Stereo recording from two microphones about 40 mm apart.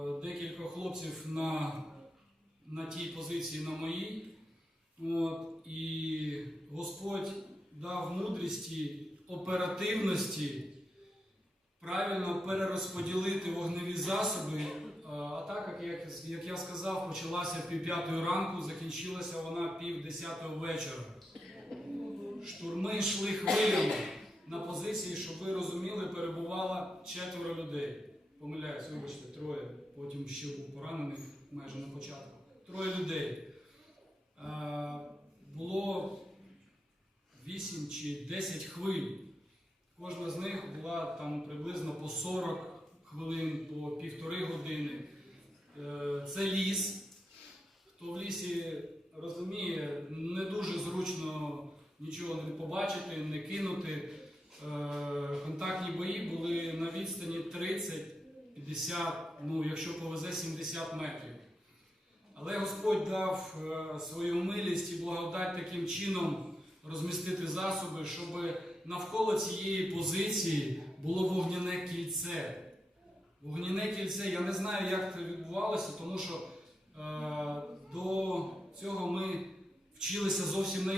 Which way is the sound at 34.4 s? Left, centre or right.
Centre.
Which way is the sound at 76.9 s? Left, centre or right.
Centre.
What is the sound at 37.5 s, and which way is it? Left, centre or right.
A man's voice, centre.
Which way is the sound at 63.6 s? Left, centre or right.
Centre.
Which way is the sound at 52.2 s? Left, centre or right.
Centre.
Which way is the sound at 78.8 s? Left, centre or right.
Centre.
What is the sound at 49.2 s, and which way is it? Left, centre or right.
Mantra, centre.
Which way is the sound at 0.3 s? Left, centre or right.
Centre.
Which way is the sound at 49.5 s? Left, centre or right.
Centre.